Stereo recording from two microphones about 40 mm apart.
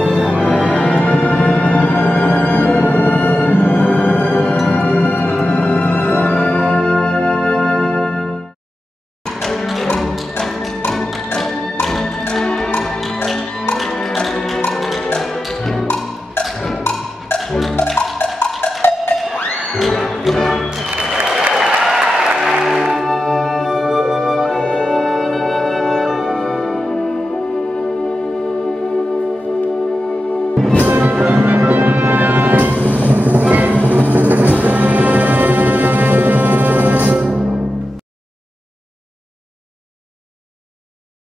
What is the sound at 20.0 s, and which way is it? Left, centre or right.
Music, centre.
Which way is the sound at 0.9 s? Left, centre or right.
Left.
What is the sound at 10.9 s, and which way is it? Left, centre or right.
Music, centre.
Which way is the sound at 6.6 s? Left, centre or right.
Left.